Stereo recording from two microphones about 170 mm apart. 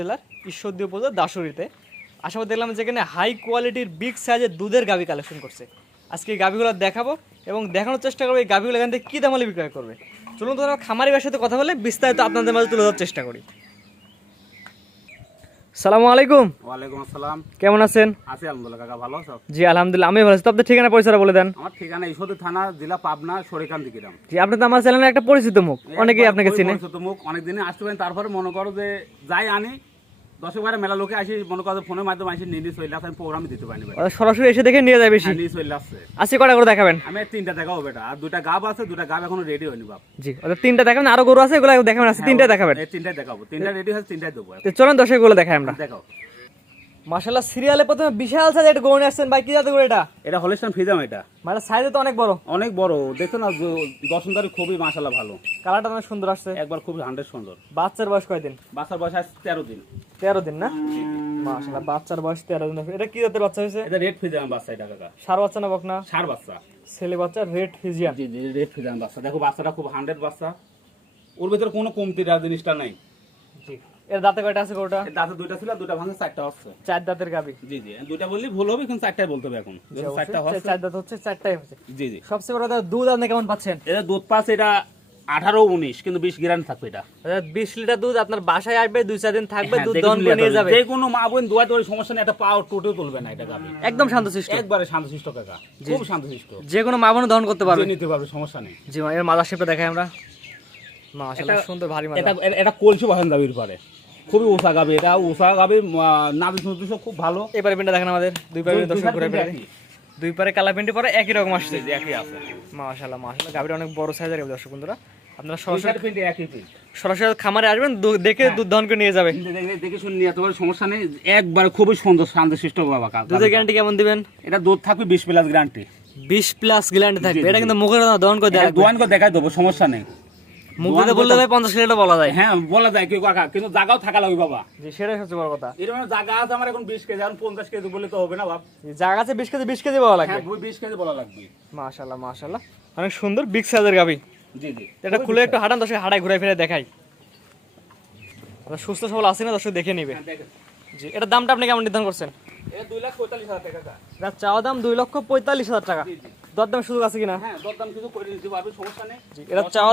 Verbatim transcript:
জেলার ঈশ্বরদী উপজেলার দাসুরিতে। আশা দেখলাম যেখানে হাই কোয়ালিটির বিগ সাইজের দুধের গাভী কালেকশন করছে। আজকে এই গাভীগুলো দেখাবো এবং দেখানোর চেষ্টা করবো এই গাভীগুলো এখান থেকে কী দামে বিক্রয় করবে। চলুন তো খামারি ভাইয়ের সাথে কথা বলে বিস্তারিত আপনাদের মাঝে তুলে ধরার চেষ্টা করি। সালামু আলাইকুম। ওয়ালাইকুম আসসালাম। কেমন আছেন? আছি আলহামদুলিল্লাহ। কাকা ভালো আছো? জি আলহামদুলিল্লাহ আমি ভালো আছি। তো আপনার ঠিকানা পরিচয়টা বলে দেন। আমার ঠিকানা ঈশ্বরদী থানা, জেলা পাবনা, সরিকান্দি গ্রাম। জি আপনি তো আমার চ্যানেলে একটা পরিচিত মুখ, অনেকেই আপনাকে চিনে। পরিচিত মুখ, অনেক দিনে আসতে পারেন। তারপরে মনে করো যে যাই আনি দশক বারে মেলা লোকে আসি, মনে করো ফোনের মাধ্যমে আসি নিয়ে নিয়ে চলে আসে, আমি প্রোগ্রামে দিতে পারিনি। সরাসরি এসে দেখে নিয়ে যাবে, বেশি নিয়ে চলে আসছে। আজকে কটা করে দেখাবেন? আমি তিনটা দেখাবো বেটা, আর দুটা গাব আছে, দুটা গাব এখনো রেডি হয়নি বাপ। জি ওটা তিনটা দেখাবেন, আরো গরু আছে এগুলো দেখাবেন। আছে তিনটা দেখাবেন? এই তিনটা দেখাবো, তিনটা রেডি হয়েছে, তিনটাই দেবো। তো চলুন দশক গুলো দেখাই আমরা। দেখাও। মাশাআল্লাহ সিরিয়ালে প্রথমে বিশাল সাইজ একটা গরু আসছেন ভাই, কি জাতের গরু এটা? এটা হলস্টাইন ফ্রিজিয়ান। এটা মানে সাইজে তো অনেক বড়, অনেক বড়। দেখো না দর্শনদারি খুবই মাশাআল্লাহ ভালো, কালারটা অনেক সুন্দর আসছে, একবার খুবই হান্ড্রেড সুন্দর। বাচ্চার বয়স কয়দিন? বাচ্চার বয়স আছে তেরো দিন। তেরো দিন না? মাশাআল্লাহ বাচ্চার বয়স তেরো দিন। এটা কি জাতের বাচ্চা হয়েছে? এটা রেড ফ্রিজিয়ান বাচ্চা। এটা কাকা সার বাচ্চা না বকনা? সার বাচ্চা, ছেলে বাচ্চা, রেড ফ্রিজিয়ান। জি জি রেড ফ্রিজিয়ান বাচ্চা। দেখো বাচ্চাটা খুব হান্ড্রেড বাচ্চা, ওর ভিতরে কোনো কমতি জিনিসটা নাই। জি এর দাঁতে কয়টা আছে গরুটা? দাঁতে দুইটা ছিল, দুইটা ভাঙে চারটা হচ্ছে। চার দাঁতের গাবি? জি জি দুইটা বললি ভুল হবে, কিন্তু চারটাই বলতে হবে এখন। চারটা হচ্ছে, চার দাঁত হচ্ছে, চারটাই হচ্ছে। জি জি সবচেয়ে বড় কথা দুধ আপনি কেমন পাচ্ছেন? এটা দুধ পাচ্ছে এটা আঠারো উনিশ, কিন্তু বিশ গ্রাম থাকবে। এটা বিশ লিটার দুধ আপনার বাসায় আসবে, দুই চার দিন থাকবে, দুধ দহন করে নিয়ে যাবে। যে কোনো মা বোন দোয়া দোয়ার সমস্যা নেই, একটা পাও টোটেও তুলবে না। এটা গাবি একদম শান্তশিষ্ট, একবারে শান্তশিষ্ট কাকা, খুব শান্তশিষ্ট। যে কোনো মা বোন দহন করতে পারবে, নিতে পারবে, সমস্যা নেই। জি এর মাদার শেপটা দেখাই আমরা। মাশাআল্লাহ সুন্দর ভারী মাদা। এটা এটা কলসি বসান দাবির পারে, খুবই উষা গাবি। এটা উষা গাবি, নাভি সুন্দর খুব ভালো। এবারে পিনটা দেখেন আমাদের, দুই পারে দর্শক করে পেরে দুই পারে কালা পিনটি পরে একই রকম আসছে, একই আছে। মাশাআল্লাহ মাশাআল্লাহ গাবিটা অনেক বড় সাইজের গাবি। দর্শক বন্ধুরা আপনারা সরাসরি পিনটি একই পিন, সরাসরি খামারে আসবেন, দেখে দুধ দহন করে নিয়ে যাবেন। দেখে শুনে নিয়ে যেতে পারে, সমস্যা নেই। একবার খুবই সুন্দর শান্তশিষ্ট বাবা। দুধের গ্যারান্টি কেমন দিবেন? এটা দুধ থাকবে বিশ প্লাস গ্যারান্টি। বিশ প্লাস গ্যারান্টি থাকবে। এটা কিন্তু মুখে দহন করে দেখাই, দহন করে দেখাই দেবো, সমস্যা নেই। মুখে বললে ভাই পঞ্চাশ লিটার বলা যায়। হ্যাঁ বলা যায় কেউ কাকা, কিন্তু জায়গাও থাকা লাগবে বাবা। জি সেটাই সবচেয়ে বড় কথা। এর মানে জায়গা আছে আমার এখন বিশ কেজি, এখন পঞ্চাশ কেজি বললে তো হবে না বাপ। জায়গা আছে বিশ কেজি, বিশ কেজি বলা লাগবে। হ্যাঁ বিশ কেজি বলা লাগবে। মাশাআল্লাহ মাশাআল্লাহ অনেক সুন্দর বিগ সাইজের গাবি। জি জি এটা খুলে একটু হাঁটান, দর্শক হাঁটাই ঘুরাই ফিরে দেখাই। সুস্থ সবল আছে না দর্শক দেখে নিবে। জি এটার দামটা আপনি কেমন নির্ধারণ করছেন? এটা দুই লাখ পঁয়তাল্লিশ হাজার টাকা কাকা। এটা চাওয়া দাম দুই লক্ষ পঁয়তাল্লিশ হাজার টাকা। দরদাম সুযোগ আছে কিনা? হ্যাঁ দরদাম কিছু করে দিতে পারবে, সমস্যা নেই। জি এটা চাওয়া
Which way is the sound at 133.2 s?
50° right (ahead or behind).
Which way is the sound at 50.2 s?
15° left (ahead or behind).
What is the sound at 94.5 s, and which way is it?
Speech, 30° left (ahead or behind).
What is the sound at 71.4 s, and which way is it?
A man's voice, 40° right (ahead or behind).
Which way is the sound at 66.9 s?
10° right (ahead or behind).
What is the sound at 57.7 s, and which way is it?
A man's voice, 15° right (ahead or behind).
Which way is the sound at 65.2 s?
10° right (ahead or behind).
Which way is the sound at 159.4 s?
Centre (ahead or behind).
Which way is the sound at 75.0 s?
15° right (ahead or behind).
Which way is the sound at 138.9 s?
Centre (ahead or behind).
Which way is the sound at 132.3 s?
75° right (ahead or behind).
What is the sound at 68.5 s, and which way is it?
Speech, 60° right (ahead or behind).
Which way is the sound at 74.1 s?
5° right (ahead or behind).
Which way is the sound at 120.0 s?
65° right (ahead or behind).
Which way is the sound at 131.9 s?
Centre (ahead or behind).